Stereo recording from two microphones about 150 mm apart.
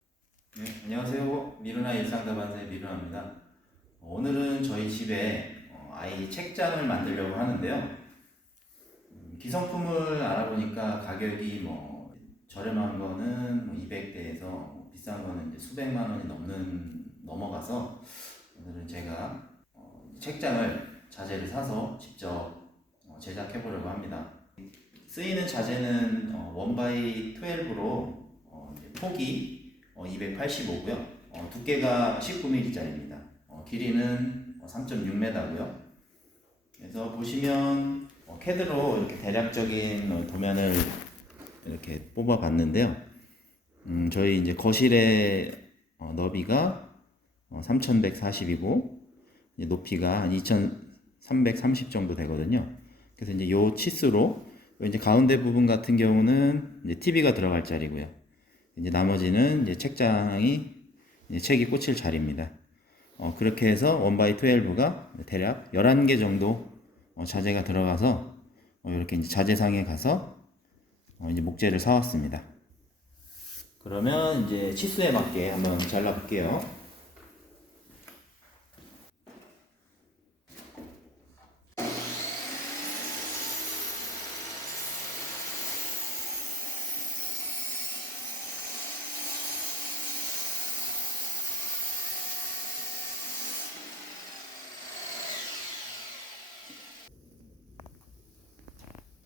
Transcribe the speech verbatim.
네, 안녕하세요. 미루나 일상다반사의 미루나입니다. 오늘은 저희 집에 아이 책장을 만들려고 하는데요. 기성품을 알아보니까 가격이 뭐 저렴한 거는 뭐 이백 대에서 비싼 거는 이제 수백만 원이 넘는 넘어가서 오늘은 제가 책장을 자재를 사서 직접 제작해 보려고 합니다. 쓰이는 자재는 원 바이 십이로 폭이 이백팔십오고요. 두께가 십구 밀리미터짜리입니다. 길이는 삼 점 육 미터고요. 그래서 보시면 캐드로 이렇게 대략적인 도면을 이렇게 뽑아 봤는데요. 음, 저희 이제 거실의 너비가 삼천백사십이고 높이가 한 이천삼백삼십 정도 되거든요. 그래서 이제 요 치수로 이제 가운데 부분 같은 경우는 이제 티비가 들어갈 자리고요. 이제 나머지는 이제 책장이 이제 책이 꽂힐 자리입니다. 어, 그렇게 해서 원 바이 십이가 대략 열한 개 정도 어, 자재가 들어가서 어, 이렇게 이제 자재상에 가서 어, 이제 목재를 사왔습니다. 그러면 이제 치수에 맞게 한번 잘라 볼게요.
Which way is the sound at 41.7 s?
90° left.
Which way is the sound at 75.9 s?
60° left (ahead or behind).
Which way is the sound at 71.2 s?
90° left.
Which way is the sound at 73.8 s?
30° left (ahead or behind).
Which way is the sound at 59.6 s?
90° left.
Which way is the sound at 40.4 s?
50° left (ahead or behind).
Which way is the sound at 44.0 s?
90° left.